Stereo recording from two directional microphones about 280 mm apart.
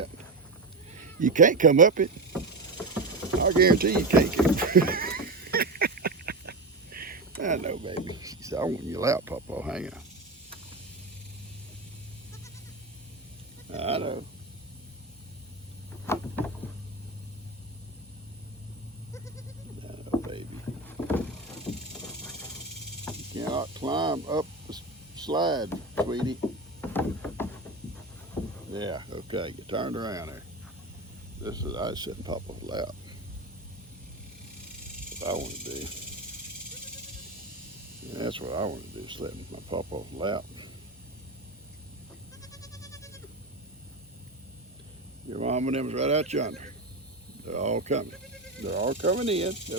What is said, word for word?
You can't come up it. I guarantee you can't come up it. I know, baby. She said, I want your lap, Papa. Hang on. I know. I know, baby. You cannot climb up the slide, sweetie. Yeah, okay. You turned around there. This is, I sit in Papa's lap. That's what I want to do. Yeah, that's what I want to do, sit in my Papa's lap. Your mom and them's right out yonder. They're all coming. They're all coming in. They're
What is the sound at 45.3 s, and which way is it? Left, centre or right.
Speech, right.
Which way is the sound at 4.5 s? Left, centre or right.
Right.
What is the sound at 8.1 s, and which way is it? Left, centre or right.
Speech, centre.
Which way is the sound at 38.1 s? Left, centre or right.
Centre.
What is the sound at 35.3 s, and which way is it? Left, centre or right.
Speech, centre.